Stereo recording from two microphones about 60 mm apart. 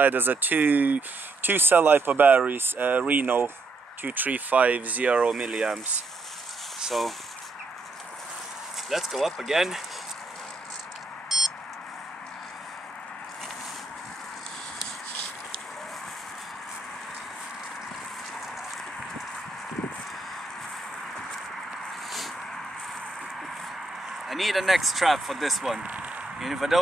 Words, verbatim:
There's a two two cell LiPo batteries, uh, Reno two three five zero milliamps. So let's go up again. I need a next strap for this one, and if I don't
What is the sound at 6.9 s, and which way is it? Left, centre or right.
Speech, centre.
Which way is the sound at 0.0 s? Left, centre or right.
Right.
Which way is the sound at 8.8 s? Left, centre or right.
Centre.